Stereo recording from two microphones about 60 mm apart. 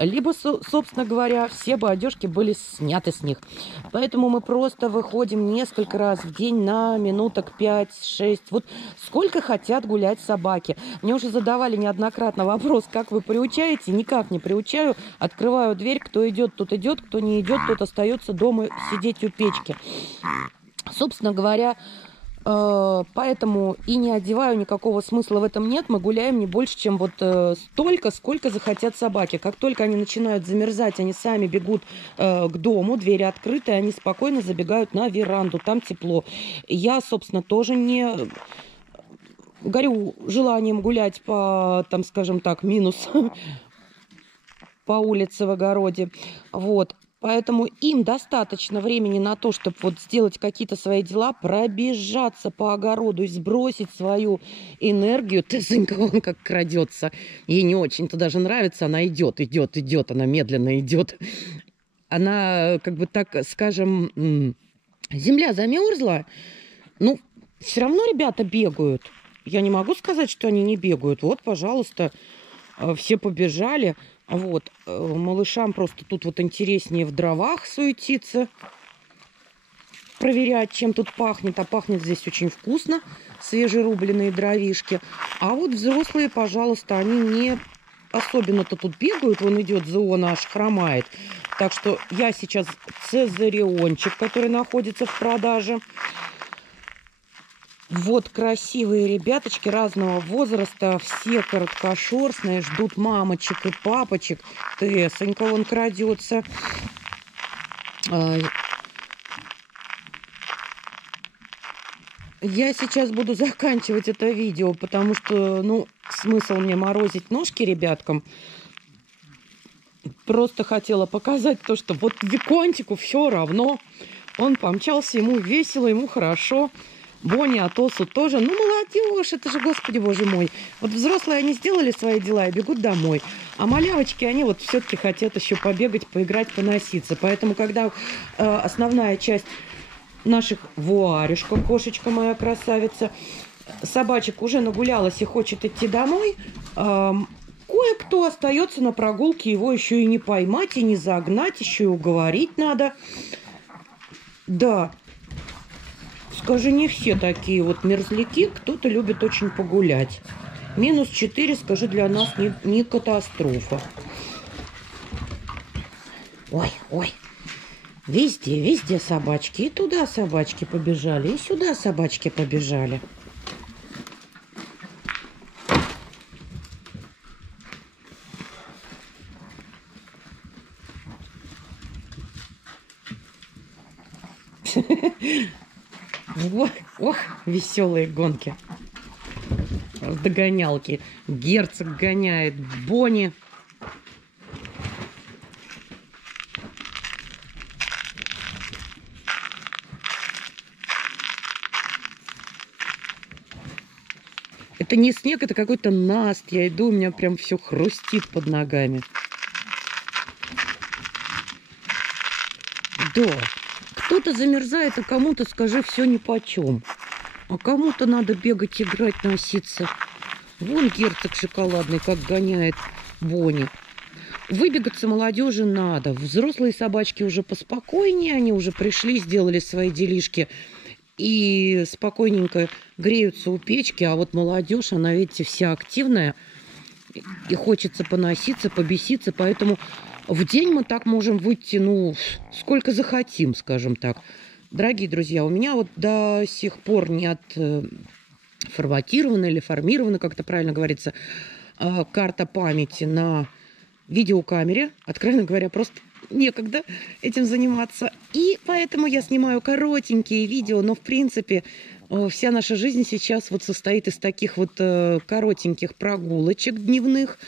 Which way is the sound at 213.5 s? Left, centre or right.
Centre.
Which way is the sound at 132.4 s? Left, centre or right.
Left.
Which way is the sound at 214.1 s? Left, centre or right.
Left.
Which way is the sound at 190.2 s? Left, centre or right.
Left.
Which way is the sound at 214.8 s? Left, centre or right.
Left.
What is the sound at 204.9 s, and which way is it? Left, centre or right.
Speech, left.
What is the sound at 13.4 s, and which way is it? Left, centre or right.
Speech, left.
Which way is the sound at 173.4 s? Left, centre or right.
Left.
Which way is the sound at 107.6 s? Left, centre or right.
Centre.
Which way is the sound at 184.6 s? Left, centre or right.
Left.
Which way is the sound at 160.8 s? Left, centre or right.
Left.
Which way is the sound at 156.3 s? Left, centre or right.
Left.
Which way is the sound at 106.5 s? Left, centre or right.
Left.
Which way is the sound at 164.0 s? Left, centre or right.
Left.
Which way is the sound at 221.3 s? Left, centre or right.
Left.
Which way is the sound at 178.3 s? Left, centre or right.
Centre.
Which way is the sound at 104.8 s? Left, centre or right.
Left.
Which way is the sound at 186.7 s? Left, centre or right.
Left.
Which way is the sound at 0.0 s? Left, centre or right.
Left.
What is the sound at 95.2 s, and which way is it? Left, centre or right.
Speech, left.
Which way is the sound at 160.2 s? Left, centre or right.
Left.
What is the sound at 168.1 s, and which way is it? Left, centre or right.
Speech, left.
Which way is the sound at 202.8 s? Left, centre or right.
Centre.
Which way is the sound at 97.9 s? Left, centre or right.
Left.